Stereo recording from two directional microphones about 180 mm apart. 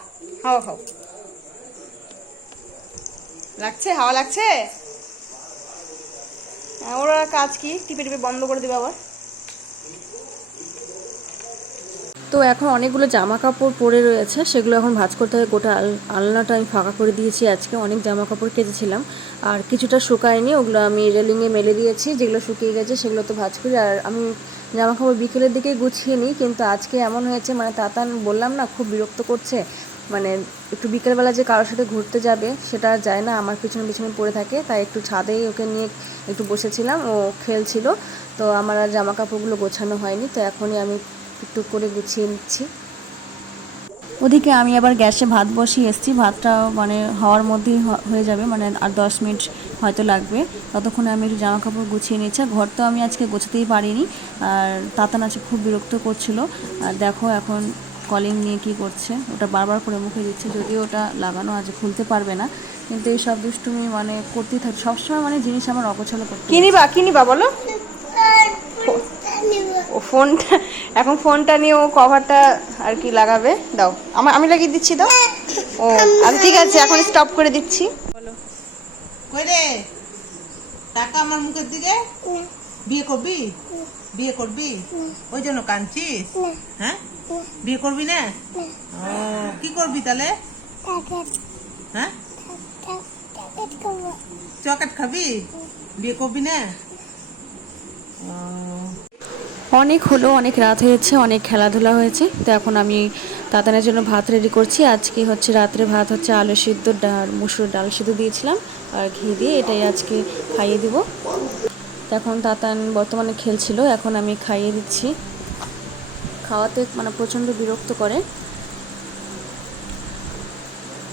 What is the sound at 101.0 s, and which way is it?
Speech, 55° right (ahead or behind).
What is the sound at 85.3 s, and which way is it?
Speech, 10° left (ahead or behind).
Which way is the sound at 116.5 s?
25° right (ahead or behind).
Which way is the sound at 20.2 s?
30° right (ahead or behind).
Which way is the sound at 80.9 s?
20° left (ahead or behind).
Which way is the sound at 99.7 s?
60° right (ahead or behind).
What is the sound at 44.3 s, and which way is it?
A woman's voice, 40° right (ahead or behind).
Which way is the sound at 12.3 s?
25° right (ahead or behind).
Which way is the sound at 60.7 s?
25° right (ahead or behind).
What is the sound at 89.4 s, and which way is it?
A woman's voice, 10° right (ahead or behind).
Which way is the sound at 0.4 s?
10° left (ahead or behind).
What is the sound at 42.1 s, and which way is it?
Speech, 20° right (ahead or behind).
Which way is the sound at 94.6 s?
15° right (ahead or behind).